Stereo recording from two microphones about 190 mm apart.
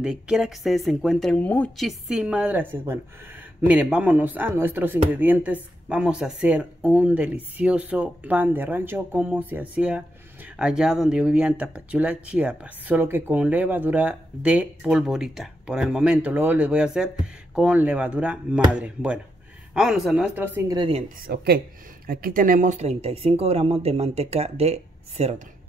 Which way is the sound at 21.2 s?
55° right (ahead or behind).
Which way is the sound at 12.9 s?
10° right (ahead or behind).